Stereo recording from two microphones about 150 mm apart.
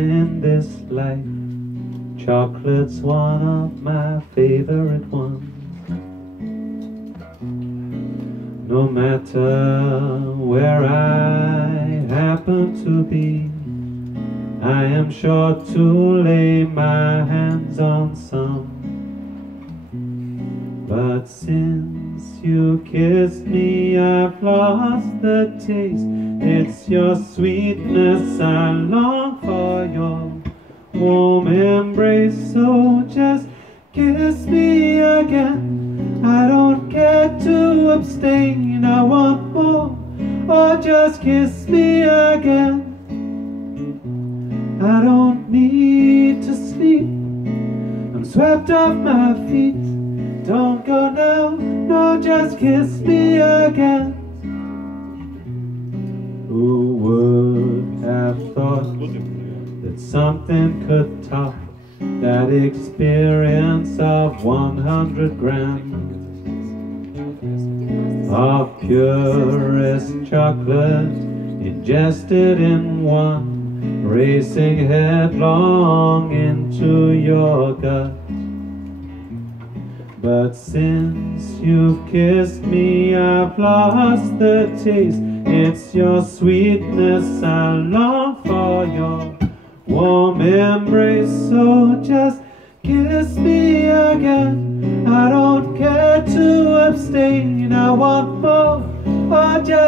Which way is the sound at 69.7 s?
55° right (ahead or behind).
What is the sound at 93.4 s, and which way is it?
Music, 55° right (ahead or behind).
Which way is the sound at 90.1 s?
55° right (ahead or behind).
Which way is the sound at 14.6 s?
55° right (ahead or behind).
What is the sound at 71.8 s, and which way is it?
Mantra, 50° right (ahead or behind).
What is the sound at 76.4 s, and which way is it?
Music, 55° right (ahead or behind).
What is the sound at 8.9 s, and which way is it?
Music, 55° right (ahead or behind).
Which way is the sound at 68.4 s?
50° right (ahead or behind).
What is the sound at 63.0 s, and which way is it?
Mantra, 50° right (ahead or behind).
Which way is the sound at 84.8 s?
50° right (ahead or behind).